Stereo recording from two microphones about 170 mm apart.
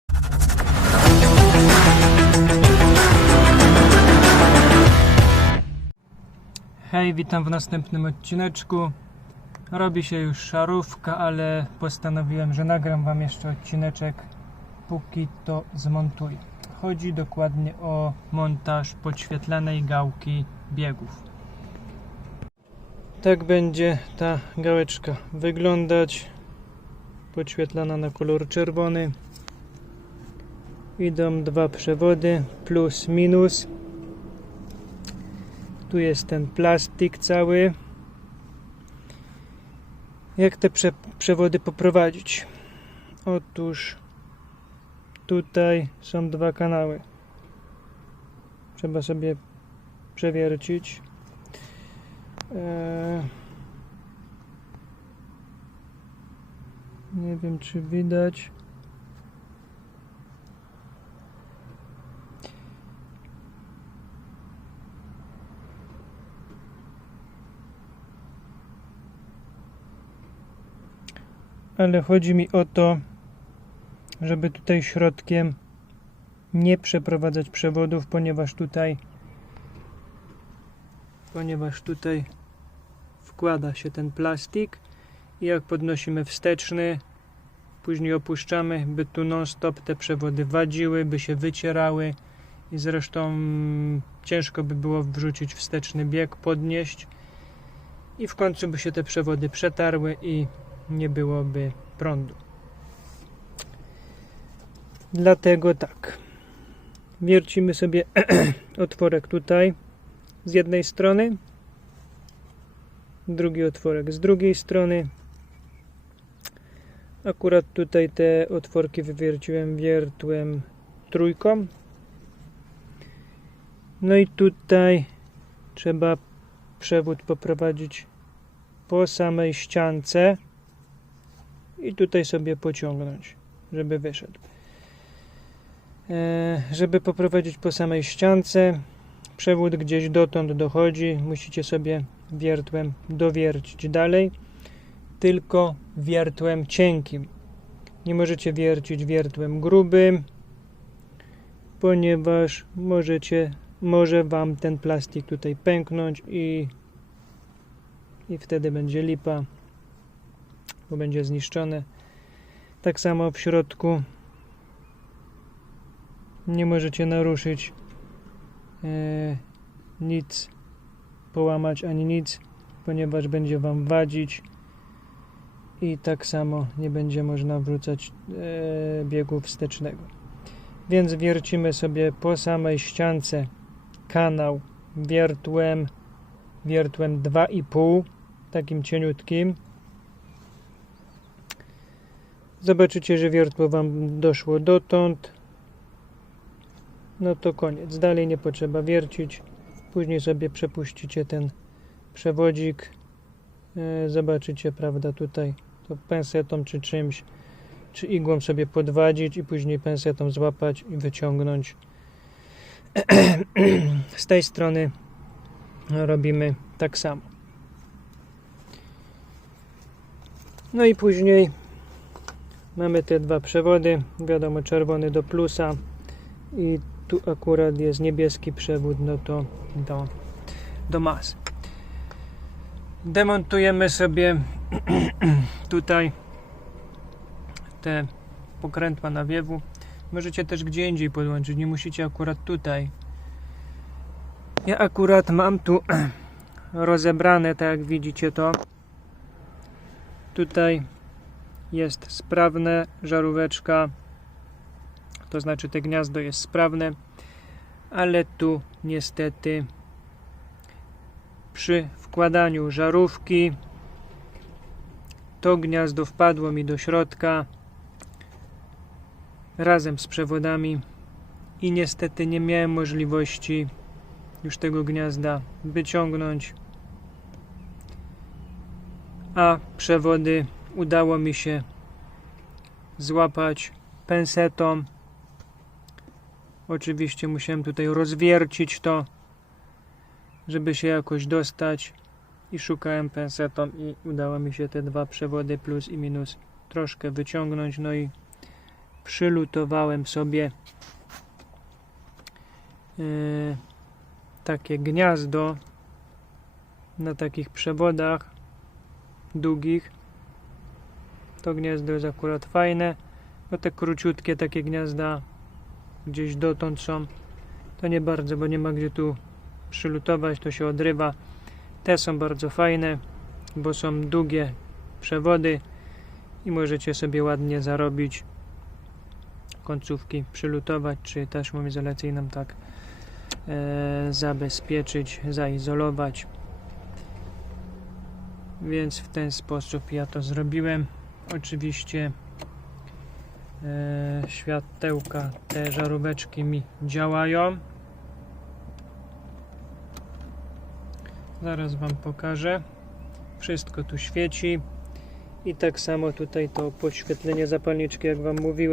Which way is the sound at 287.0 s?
Centre (ahead or behind).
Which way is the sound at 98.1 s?
Centre (ahead or behind).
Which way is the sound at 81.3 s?
10° left (ahead or behind).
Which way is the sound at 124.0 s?
10° right (ahead or behind).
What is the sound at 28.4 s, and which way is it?
Speech, 20° right (ahead or behind).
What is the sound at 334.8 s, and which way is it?
Speech, centre (ahead or behind).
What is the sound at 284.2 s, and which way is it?
Speech, 15° right (ahead or behind).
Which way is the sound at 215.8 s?
Centre (ahead or behind).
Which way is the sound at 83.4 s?
Centre (ahead or behind).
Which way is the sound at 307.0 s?
Centre (ahead or behind).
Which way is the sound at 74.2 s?
10° left (ahead or behind).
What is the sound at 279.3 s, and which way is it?
Speech, 5° right (ahead or behind).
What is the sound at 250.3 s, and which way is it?
Speech, centre (ahead or behind).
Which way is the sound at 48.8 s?
15° left (ahead or behind).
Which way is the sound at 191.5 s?
Centre (ahead or behind).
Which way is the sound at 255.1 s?
Centre (ahead or behind).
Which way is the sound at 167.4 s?
10° left (ahead or behind).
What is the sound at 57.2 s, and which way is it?
Speech, 10° left (ahead or behind).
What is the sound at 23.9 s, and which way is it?
Speech, centre (ahead or behind).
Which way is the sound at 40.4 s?
10° right (ahead or behind).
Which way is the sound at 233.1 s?
Centre (ahead or behind).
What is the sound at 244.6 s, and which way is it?
Speech, 10° right (ahead or behind).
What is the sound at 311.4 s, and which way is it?
Speech, centre (ahead or behind).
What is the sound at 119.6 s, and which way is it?
A man's voice, 5° right (ahead or behind).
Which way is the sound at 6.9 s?
5° left (ahead or behind).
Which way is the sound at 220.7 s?
10° right (ahead or behind).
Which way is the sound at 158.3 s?
Centre (ahead or behind).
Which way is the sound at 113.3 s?
5° right (ahead or behind).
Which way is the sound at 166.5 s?
10° left (ahead or behind).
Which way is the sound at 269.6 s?
Centre (ahead or behind).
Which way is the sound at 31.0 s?
5° right (ahead or behind).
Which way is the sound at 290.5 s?
Centre (ahead or behind).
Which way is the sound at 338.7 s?
Centre (ahead or behind).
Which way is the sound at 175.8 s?
5° left (ahead or behind).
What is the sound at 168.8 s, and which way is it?
Speech, 5° left (ahead or behind).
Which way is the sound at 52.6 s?
10° left (ahead or behind).